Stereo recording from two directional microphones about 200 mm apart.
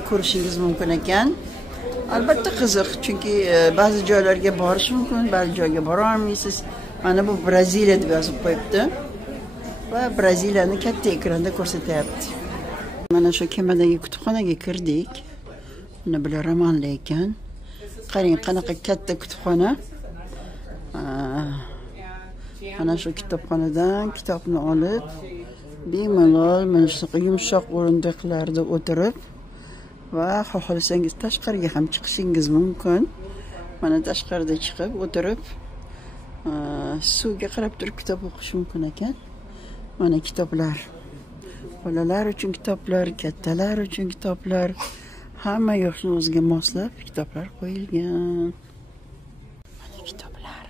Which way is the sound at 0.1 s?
Centre (ahead or behind).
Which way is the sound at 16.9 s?
5° right (ahead or behind).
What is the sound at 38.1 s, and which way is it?
Speech, 25° left (ahead or behind).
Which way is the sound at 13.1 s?
5° right (ahead or behind).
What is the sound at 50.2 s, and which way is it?
Whispering, centre (ahead or behind).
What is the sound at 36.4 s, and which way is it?
Speech, 10° left (ahead or behind).